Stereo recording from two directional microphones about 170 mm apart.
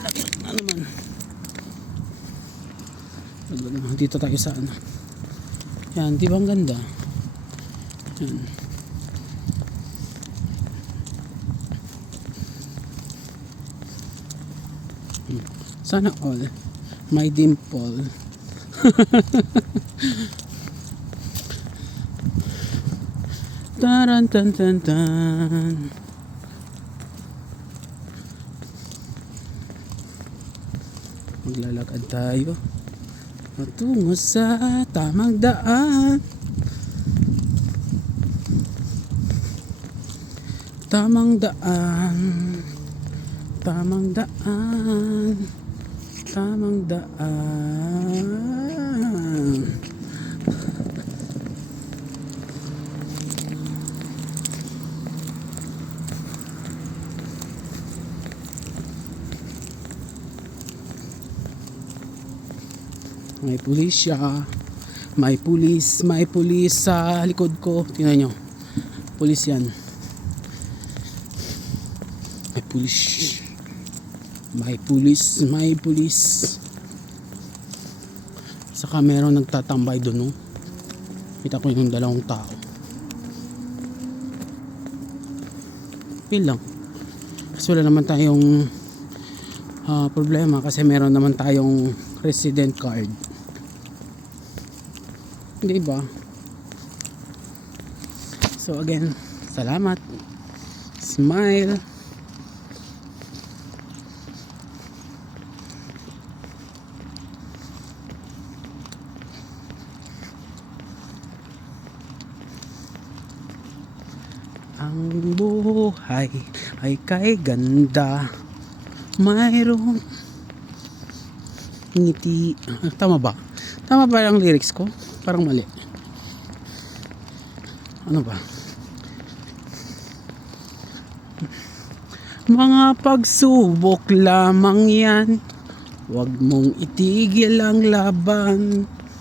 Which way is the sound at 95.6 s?
20° left (ahead or behind).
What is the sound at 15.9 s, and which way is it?
Speech, 25° left (ahead or behind).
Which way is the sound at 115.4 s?
15° left (ahead or behind).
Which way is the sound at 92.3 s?
10° left (ahead or behind).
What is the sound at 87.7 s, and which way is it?
Speech, 25° left (ahead or behind).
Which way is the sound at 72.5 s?
25° left (ahead or behind).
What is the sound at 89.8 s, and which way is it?
Speech, 25° left (ahead or behind).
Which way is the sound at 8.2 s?
35° left (ahead or behind).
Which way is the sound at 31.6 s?
15° left (ahead or behind).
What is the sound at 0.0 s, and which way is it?
Keys jangling, 70° right (ahead or behind).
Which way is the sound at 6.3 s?
35° left (ahead or behind).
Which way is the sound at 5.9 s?
20° left (ahead or behind).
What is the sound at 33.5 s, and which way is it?
Speech, 15° left (ahead or behind).